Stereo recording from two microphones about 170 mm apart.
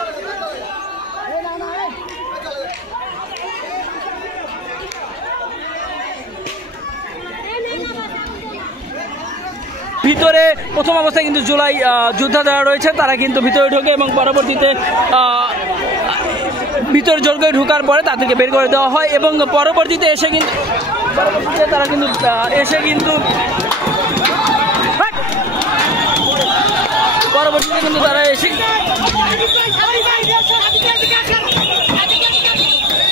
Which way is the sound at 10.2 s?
15° right (ahead or behind).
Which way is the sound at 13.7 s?
45° right (ahead or behind).